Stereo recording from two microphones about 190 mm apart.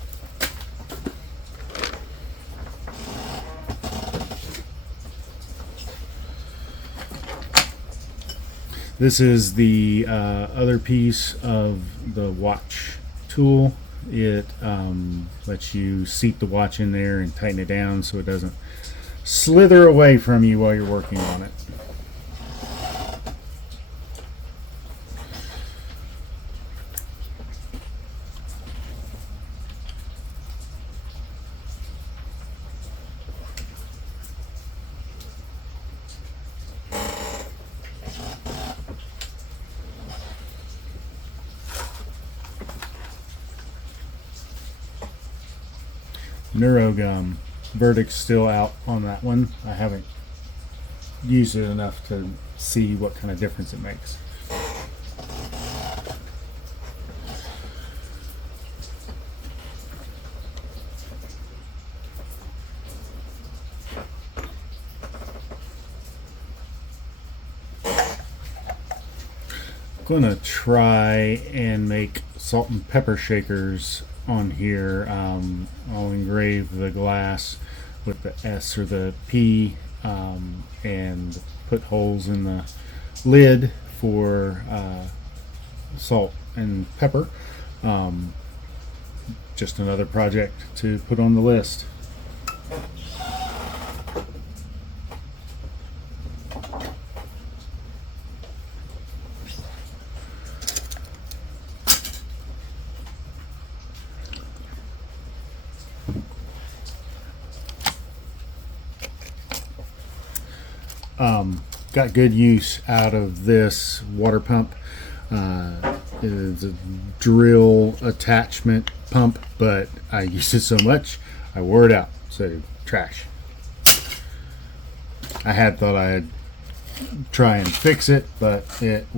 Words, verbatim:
This is the uh, other piece of the watch tool. It um, lets you seat the watch in there and tighten it down so it doesn't slither away from you while you're working on it. NeuroGum. Verdict's still out on that one. I haven't used it enough to see what kind of difference it makes. I'm gonna try and make salt and pepper shakers on here. um, I'll engrave the glass with the S or the P um, and put holes in the lid for uh, salt and pepper. Um, just another project to put on the list. Um, got good use out of this water pump. Uh, it's a drill attachment pump, but I used it so much I wore it out, so trash. I had thought I'd try and fix it, but it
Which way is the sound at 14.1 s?
65° left (ahead or behind).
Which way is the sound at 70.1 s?
70° left (ahead or behind).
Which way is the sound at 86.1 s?
70° left (ahead or behind).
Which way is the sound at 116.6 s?
65° left (ahead or behind).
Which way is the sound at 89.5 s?
70° left (ahead or behind).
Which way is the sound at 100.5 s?
20° right (ahead or behind).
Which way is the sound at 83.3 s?
70° left (ahead or behind).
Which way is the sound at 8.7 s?
70° left (ahead or behind).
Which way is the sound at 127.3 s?
70° left (ahead or behind).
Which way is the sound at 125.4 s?
70° left (ahead or behind).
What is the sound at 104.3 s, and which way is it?
Drip, 65° left (ahead or behind).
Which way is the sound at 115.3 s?
65° left (ahead or behind).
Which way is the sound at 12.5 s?
70° left (ahead or behind).